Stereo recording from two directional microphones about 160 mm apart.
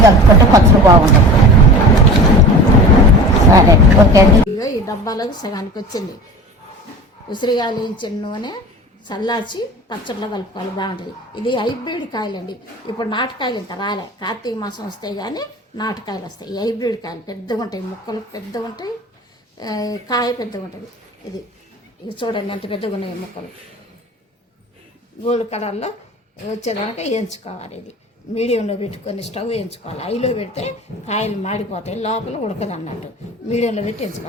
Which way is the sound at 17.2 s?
25° left (ahead or behind).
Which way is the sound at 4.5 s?
20° left (ahead or behind).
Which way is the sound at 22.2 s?
30° left (ahead or behind).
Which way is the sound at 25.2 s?
45° left (ahead or behind).